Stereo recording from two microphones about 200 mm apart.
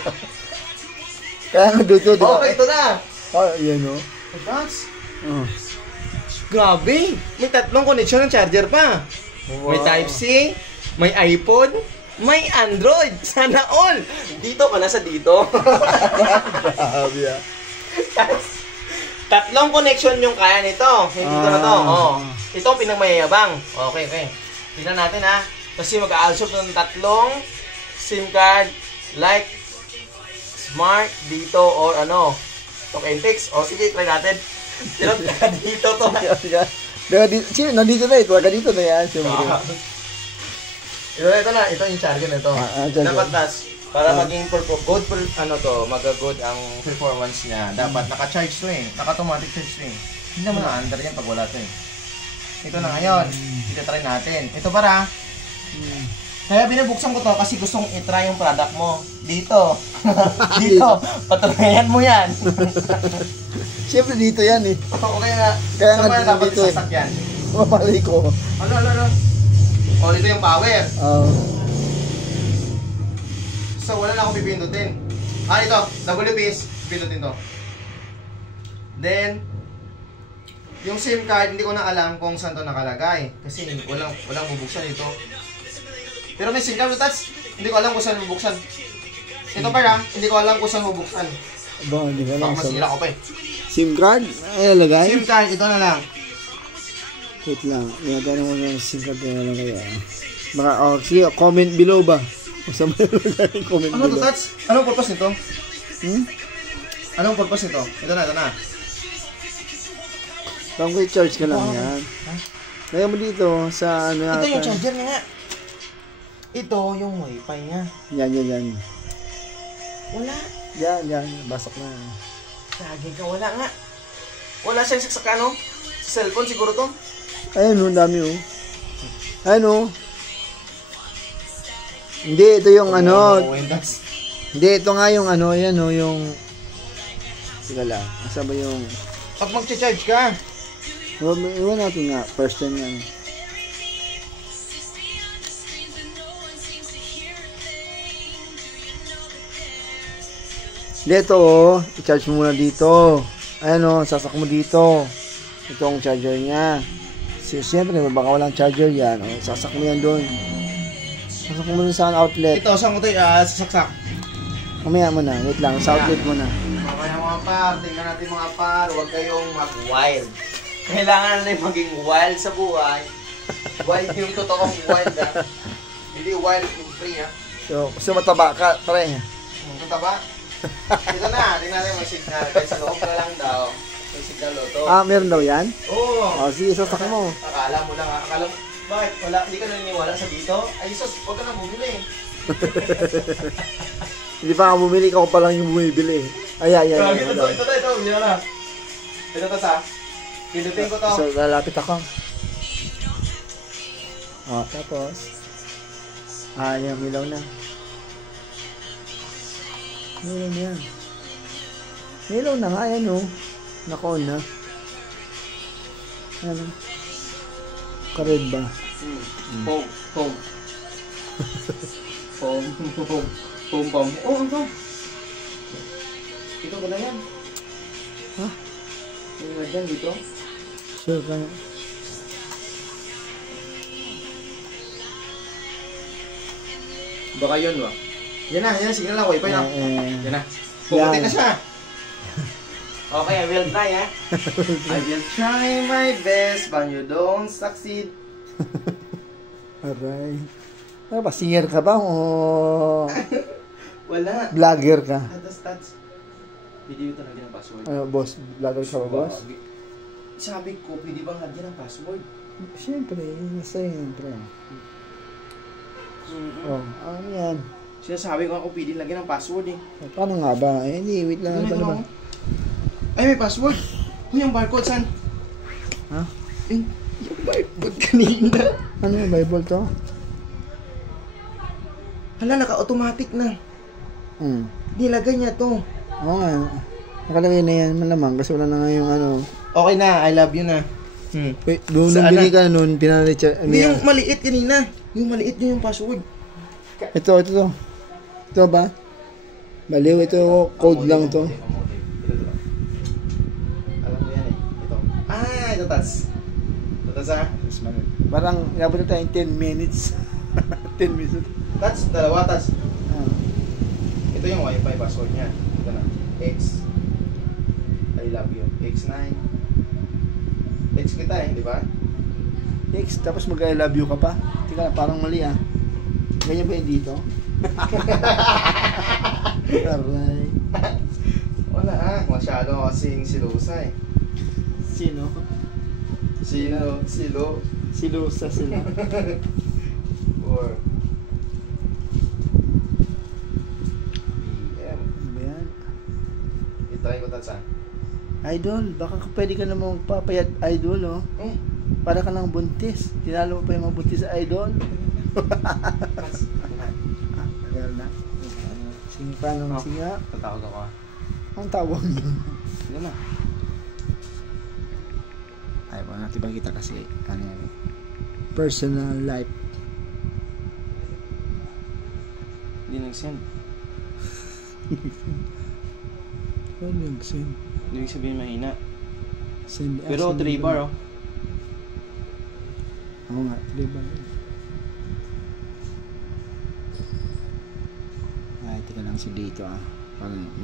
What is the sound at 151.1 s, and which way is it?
Speech, centre (ahead or behind).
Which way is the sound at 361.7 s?
15° right (ahead or behind).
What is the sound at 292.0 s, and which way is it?
A man's voice, 55° right (ahead or behind).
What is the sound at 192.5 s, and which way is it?
Speech, 10° right (ahead or behind).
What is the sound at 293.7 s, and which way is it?
A man's voice, 40° right (ahead or behind).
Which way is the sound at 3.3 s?
10° right (ahead or behind).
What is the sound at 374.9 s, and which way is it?
Speech, 35° right (ahead or behind).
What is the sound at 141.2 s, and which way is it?
Speech, 20° right (ahead or behind).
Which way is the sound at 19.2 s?
25° right (ahead or behind).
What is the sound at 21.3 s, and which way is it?
A man's voice, 5° right (ahead or behind).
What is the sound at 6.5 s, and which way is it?
Speech, 50° right (ahead or behind).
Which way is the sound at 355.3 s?
10° right (ahead or behind).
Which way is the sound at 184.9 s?
15° right (ahead or behind).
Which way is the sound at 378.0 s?
30° right (ahead or behind).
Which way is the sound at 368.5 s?
25° right (ahead or behind).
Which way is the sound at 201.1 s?
Centre (ahead or behind).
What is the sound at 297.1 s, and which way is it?
Speech, 70° right (ahead or behind).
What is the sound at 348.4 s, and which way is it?
A man's voice, 10° right (ahead or behind).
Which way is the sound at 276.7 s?
20° right (ahead or behind).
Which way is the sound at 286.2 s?
50° right (ahead or behind).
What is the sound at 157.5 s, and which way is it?
Speech, 15° right (ahead or behind).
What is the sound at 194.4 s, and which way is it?
Speech, 10° right (ahead or behind).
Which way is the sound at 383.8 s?
35° right (ahead or behind).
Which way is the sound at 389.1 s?
35° right (ahead or behind).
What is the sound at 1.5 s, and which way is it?
A man's voice, 10° right (ahead or behind).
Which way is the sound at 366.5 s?
30° right (ahead or behind).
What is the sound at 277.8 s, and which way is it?
A man's voice, 40° right (ahead or behind).